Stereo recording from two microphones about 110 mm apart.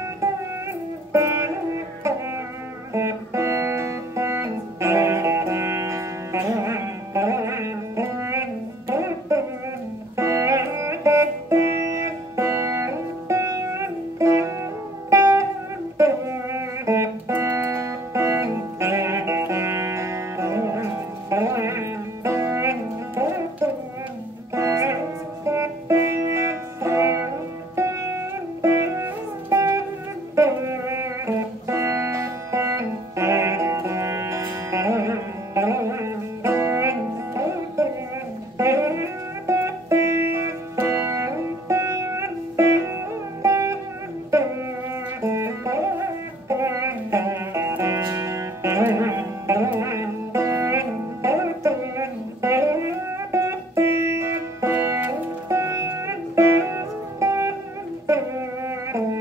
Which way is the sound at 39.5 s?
25° right (ahead or behind).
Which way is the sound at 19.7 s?
25° right (ahead or behind).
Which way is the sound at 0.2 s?
25° right (ahead or behind).